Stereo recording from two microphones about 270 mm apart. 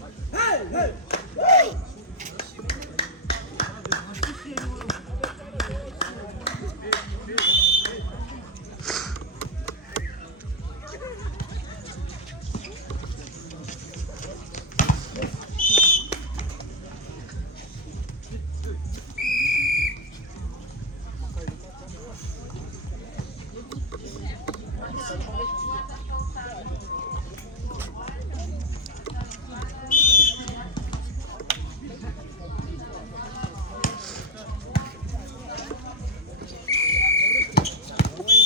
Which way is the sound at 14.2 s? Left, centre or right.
Left.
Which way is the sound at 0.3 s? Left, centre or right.
Left.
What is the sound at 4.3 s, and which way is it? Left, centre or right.
Music, centre.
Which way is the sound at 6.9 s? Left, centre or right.
Left.